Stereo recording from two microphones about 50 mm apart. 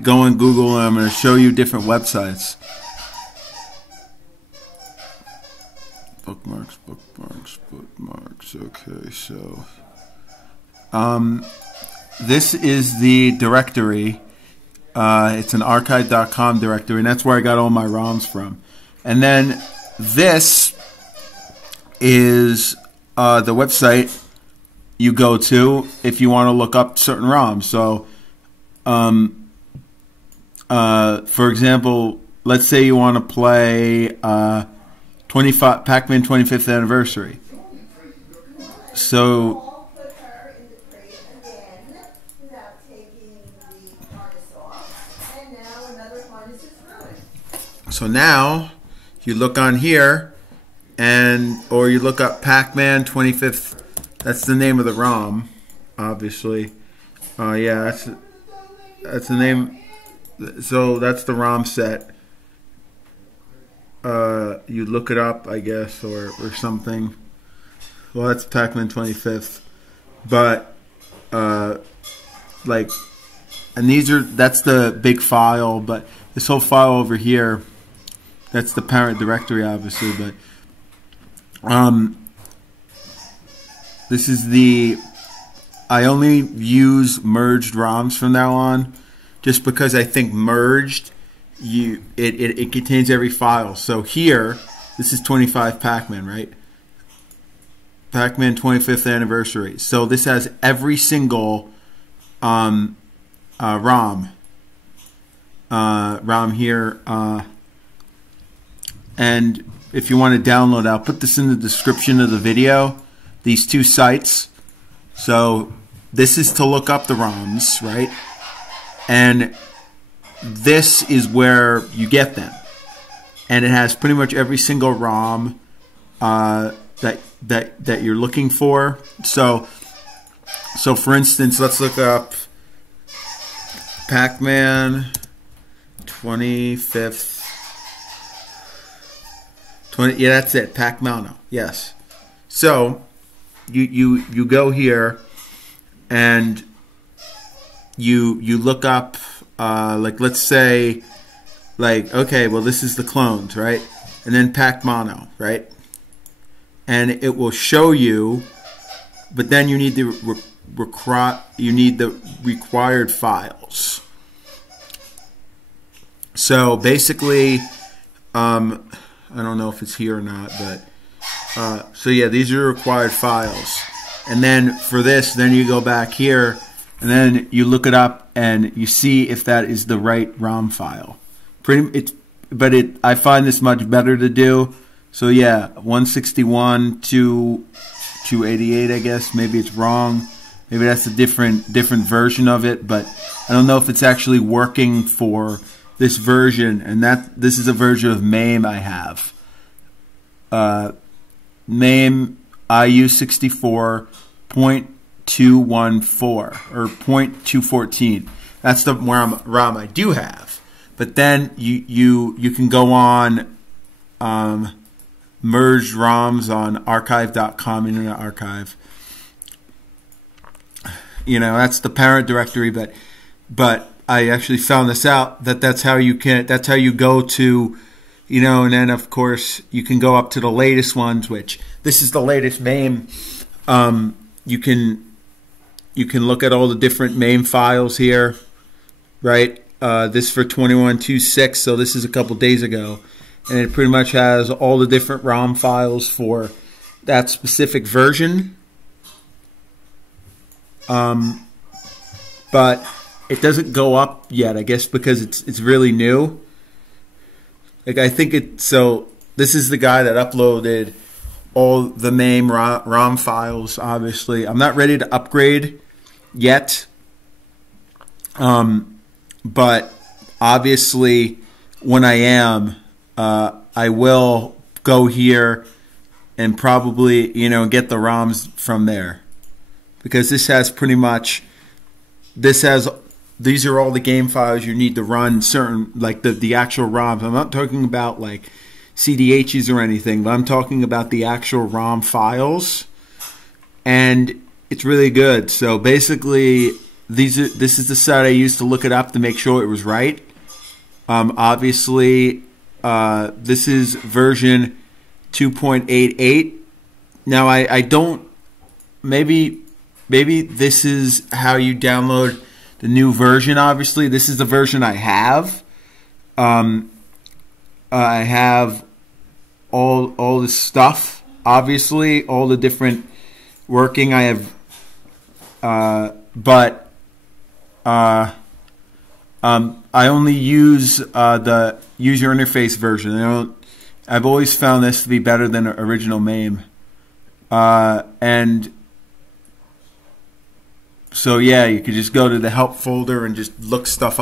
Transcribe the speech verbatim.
Go on Google and I'm going to show you different websites. Bookmarks, bookmarks, bookmarks. Okay, so um, this is the directory. Uh, it's an archive dot com directory, and that's where I got all my ROMs from. And then this is uh, the website you go to if you want to look up certain ROMs. So, um, uh, for example, let's say you want to play uh, twenty-five Pac-Man twenty-fifth Anniversary. So, so now you look on here, and or you look up Pac-Man twenty-fifth. That's the name of the ROM, obviously. Uh, yeah, that's that's the name. So that's the ROM set. Uh, you look it up, I guess, or or something. Well, that's Pac-Man twenty-fifth, but uh, like, and these are that's the big file, but this whole file over here, that's the parent directory, obviously, but um. This is the, I only use merged ROMs from now on, just because I think merged, you it, it, it contains every file. So here, this is twenty-five Pac-Man, right? Pac-Man twenty-fifth Anniversary. So this has every single um, uh, ROM. Uh, ROM here. Uh, and if you want to download, I'll put this in the description of the video. These two sites. So this is to look up the ROMs, right? And this is where you get them. And it has pretty much every single ROM uh, that that that you're looking for. So so for instance, let's look up Pac-Man twenty-fifth. twenty, yeah, that's it. Pac-Mano. Yes. So You, you you go here and you you look up uh, like let's say like okay, well this is the clones, right? And then Pac-Mano, right? And it will show you, but then you need the re requ you need the required files. So basically, um, I don't know if it's here or not, but. Uh, so yeah, these are required files, and then for this, then you go back here, and then you look it up, and you see if that is the right ROM file. Pretty it's but it I find this much better to do. So yeah, one sixty-one to two eighty-eight, I guess. Maybe it's wrong. Maybe that's a different different version of it, but I don't know if it's actually working for this version. And that this is a version of MAME I have. Uh, MAME I U sixty-four point two one four or point two fourteen. That's the ROM I do have. But then you you you can go on um, merge ROMs on archive dot com, Internet Archive. You know, that's the parent directory, but but I actually found this out that that's how you can that's how you go to, you know, and then of course you can go up to the latest ones, which this is the latest MAME. Um, you can you can look at all the different MAME files here, right? Uh, this for twenty-one twenty-six, so this is a couple days ago, and it pretty much has all the different ROM files for that specific version. Um, but it doesn't go up yet, I guess, because it's it's really new. Like I think it. So this is the guy that uploaded all the MAME ROM files. Obviously, I'm not ready to upgrade yet. Um, but obviously, when I am, uh, I will go here and probably, you know, get the ROMs from there. Because this has pretty much, this has, these are all the game files you need to run certain, like the, the actual ROMs. I'm not talking about like C D Hs or anything, but I'm talking about the actual ROM files. And it's really good. So basically, these are, this is the site I used to look it up to make sure it was right. Um, obviously, uh, this is version two point eight eight. Now, I, I don't, maybe... Maybe this is how you download the new version, obviously. This is the version I have. Um, I have all, all this stuff, obviously, all the different working. I have, uh, but uh, um, I only use uh, the user interface version. I don't, I've always found this to be better than original MAME. Uh, and... So yeah, you could just go to the help folder and just look stuff up.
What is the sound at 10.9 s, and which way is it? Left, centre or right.
Speech, centre.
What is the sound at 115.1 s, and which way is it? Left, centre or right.
Speech, centre.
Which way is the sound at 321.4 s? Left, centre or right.
Centre.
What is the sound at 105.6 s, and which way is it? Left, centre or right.
Speech, centre.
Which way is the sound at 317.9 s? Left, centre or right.
Centre.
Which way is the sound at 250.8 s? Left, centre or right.
Left.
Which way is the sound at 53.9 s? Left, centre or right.
Right.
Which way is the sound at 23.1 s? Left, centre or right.
Centre.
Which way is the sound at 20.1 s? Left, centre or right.
Centre.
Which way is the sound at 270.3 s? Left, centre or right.
Centre.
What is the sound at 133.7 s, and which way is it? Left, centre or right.
Speech, centre.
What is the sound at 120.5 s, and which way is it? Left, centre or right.
Speech, centre.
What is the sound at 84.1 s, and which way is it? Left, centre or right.
Speech, centre.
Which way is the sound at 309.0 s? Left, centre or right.
Centre.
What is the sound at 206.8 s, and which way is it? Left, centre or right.
Speech, centre.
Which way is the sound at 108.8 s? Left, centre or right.
Centre.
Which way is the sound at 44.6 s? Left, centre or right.
Centre.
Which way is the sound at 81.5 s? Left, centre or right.
Centre.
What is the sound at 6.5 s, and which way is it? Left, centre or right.
Speech, centre.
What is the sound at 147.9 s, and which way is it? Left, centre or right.
Speech, centre.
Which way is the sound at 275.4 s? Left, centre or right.
Centre.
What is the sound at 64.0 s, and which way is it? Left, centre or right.
Speech, centre.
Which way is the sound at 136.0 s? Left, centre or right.
Centre.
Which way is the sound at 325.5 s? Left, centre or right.
Centre.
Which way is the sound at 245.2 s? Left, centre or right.
Centre.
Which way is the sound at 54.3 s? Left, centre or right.
Centre.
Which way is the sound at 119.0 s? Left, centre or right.
Centre.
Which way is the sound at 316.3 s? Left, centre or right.
Centre.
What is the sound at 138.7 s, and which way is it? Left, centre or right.
Music, centre.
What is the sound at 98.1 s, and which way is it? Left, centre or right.
Speech, centre.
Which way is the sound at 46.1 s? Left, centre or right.
Left.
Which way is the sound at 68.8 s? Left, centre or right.
Centre.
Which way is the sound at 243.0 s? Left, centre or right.
Centre.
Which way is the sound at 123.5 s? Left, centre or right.
Centre.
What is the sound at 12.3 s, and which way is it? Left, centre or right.
Speech, centre.